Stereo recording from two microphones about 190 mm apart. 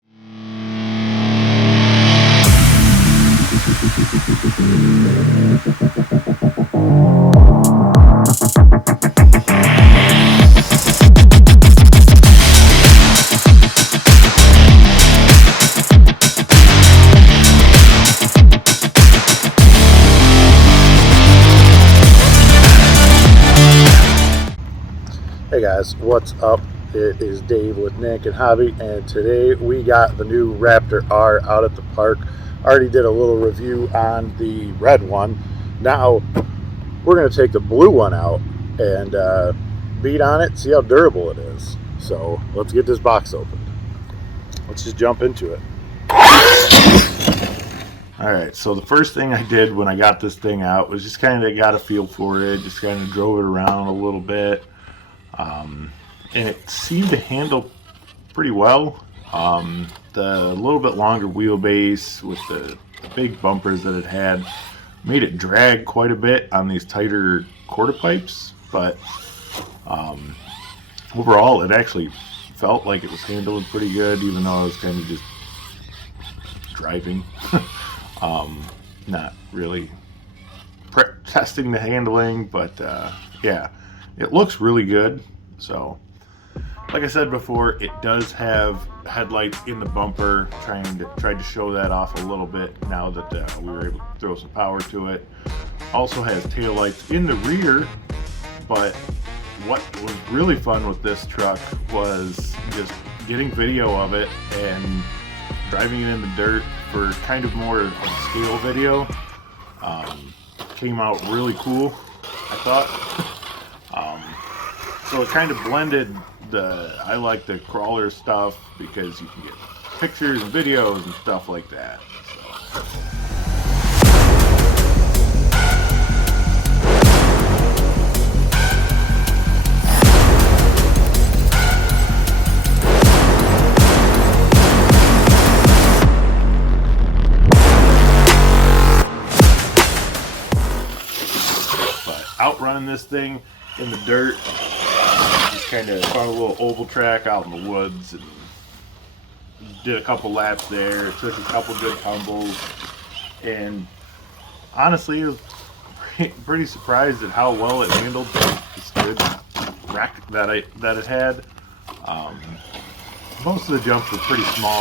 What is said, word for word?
Hey guys, what's up? It is Dave with Nankin Hobby, and today we got the new Raptor R out at the park. Already did a little review on the red one. Now we're going to take the blue one out and uh, beat on it, see how durable it is. So let's get this box open. Let's just jump into it. Alright, so the first thing I did when I got this thing out was just kind of got a feel for it, just kind of drove it around a little bit. Um, and it seemed to handle pretty well. Um, the little bit longer wheelbase with the, the big bumpers that it had made it drag quite a bit on these tighter quarter pipes, but um, overall it actually felt like it was handling pretty good, even though I was kind of just driving, um, not really pre testing the handling, but uh, yeah. It looks really good. So, like I said before, it does have headlights in the bumper. Trying to tried to show that off a little bit now that uh, we were able to throw some power to it. Also has taillights in the rear, but what was really fun with this truck was just getting video of it and driving it in the dirt for kind of more of a scale video. Um, came out really cool, I thought. Um, so it kind of blended the, I like the crawler stuff because you can get pictures and videos and stuff like that. So. But outrunning this thing in the dirt, just kind of found a little oval track out in the woods and did a couple laps there, took a couple good tumbles, and honestly I was pretty surprised at how well it handled this good wreck that I that it had. Um, most of the jumps were pretty small.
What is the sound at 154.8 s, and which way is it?
Speech, 20° right (ahead or behind).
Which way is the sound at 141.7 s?
5° left (ahead or behind).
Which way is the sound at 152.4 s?
Centre (ahead or behind).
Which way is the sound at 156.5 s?
25° right (ahead or behind).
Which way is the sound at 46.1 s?
5° left (ahead or behind).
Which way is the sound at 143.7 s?
15° right (ahead or behind).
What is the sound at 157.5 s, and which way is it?
Speech, 15° right (ahead or behind).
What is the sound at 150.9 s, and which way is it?
Speech, 20° right (ahead or behind).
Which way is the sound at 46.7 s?
40° left (ahead or behind).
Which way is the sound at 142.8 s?
20° right (ahead or behind).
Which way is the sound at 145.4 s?
Centre (ahead or behind).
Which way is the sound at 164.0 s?
15° left (ahead or behind).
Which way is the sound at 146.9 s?
25° right (ahead or behind).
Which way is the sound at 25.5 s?
Centre (ahead or behind).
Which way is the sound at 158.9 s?
10° left (ahead or behind).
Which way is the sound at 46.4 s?
15° left (ahead or behind).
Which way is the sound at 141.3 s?
30° left (ahead or behind).